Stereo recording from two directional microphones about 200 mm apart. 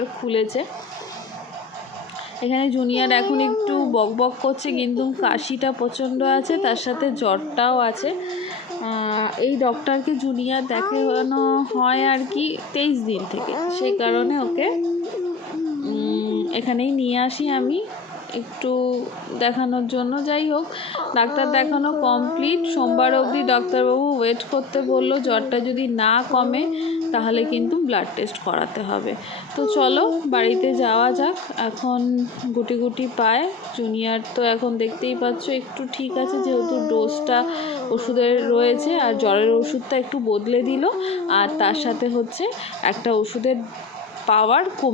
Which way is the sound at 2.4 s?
30° left (ahead or behind).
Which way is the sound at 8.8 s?
30° left (ahead or behind).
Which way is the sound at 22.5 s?
30° left (ahead or behind).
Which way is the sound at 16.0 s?
20° left (ahead or behind).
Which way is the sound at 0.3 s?
30° left (ahead or behind).